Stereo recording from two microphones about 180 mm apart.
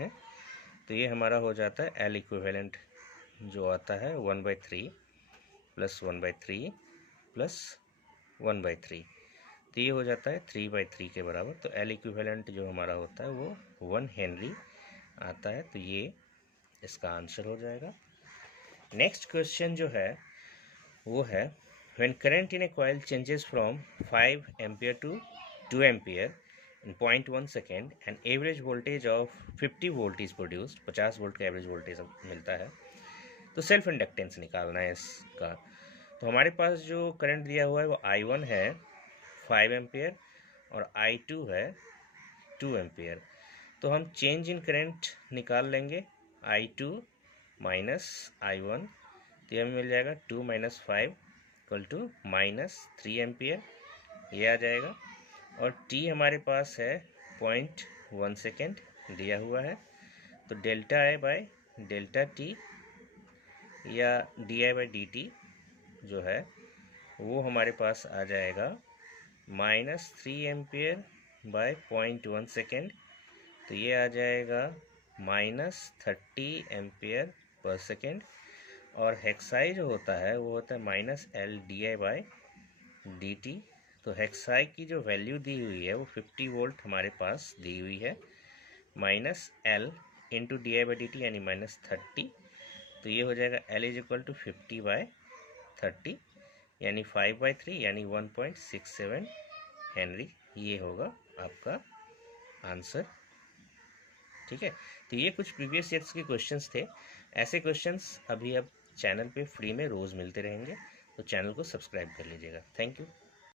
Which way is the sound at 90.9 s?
65° left (ahead or behind).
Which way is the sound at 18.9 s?
60° left (ahead or behind).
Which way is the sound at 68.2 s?
65° left (ahead or behind).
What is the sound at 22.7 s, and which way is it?
Speech, 65° left (ahead or behind).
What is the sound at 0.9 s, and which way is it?
Speech, 65° left (ahead or behind).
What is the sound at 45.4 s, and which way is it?
Speech, 65° left (ahead or behind).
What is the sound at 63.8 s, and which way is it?
Speech, 65° left (ahead or behind).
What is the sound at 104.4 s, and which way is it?
Speech, 65° left (ahead or behind).